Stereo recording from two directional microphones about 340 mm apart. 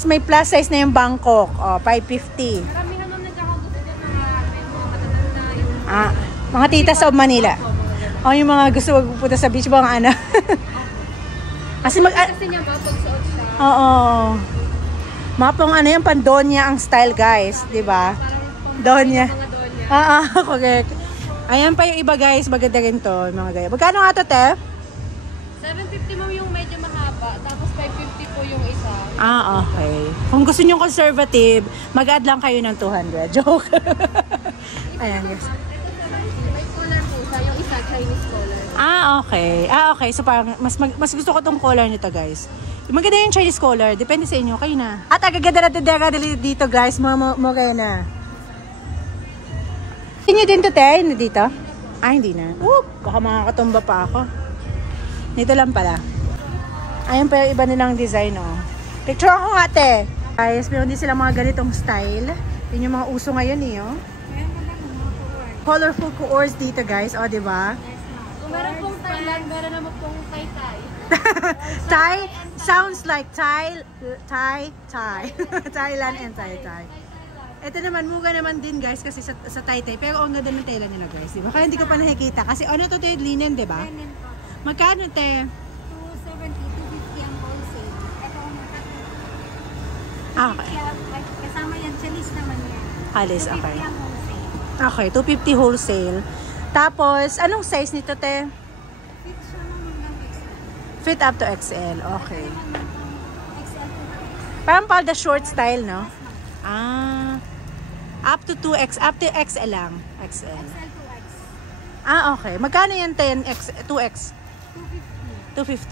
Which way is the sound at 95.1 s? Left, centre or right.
Centre.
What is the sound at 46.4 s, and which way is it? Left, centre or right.
Speech, centre.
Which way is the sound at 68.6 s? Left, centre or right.
Centre.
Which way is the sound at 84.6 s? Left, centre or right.
Centre.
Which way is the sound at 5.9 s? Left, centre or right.
Centre.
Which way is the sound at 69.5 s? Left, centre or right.
Centre.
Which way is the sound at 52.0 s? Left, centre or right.
Right.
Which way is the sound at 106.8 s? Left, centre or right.
Right.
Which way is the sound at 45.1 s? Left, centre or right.
Centre.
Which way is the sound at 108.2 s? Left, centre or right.
Centre.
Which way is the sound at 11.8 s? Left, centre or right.
Centre.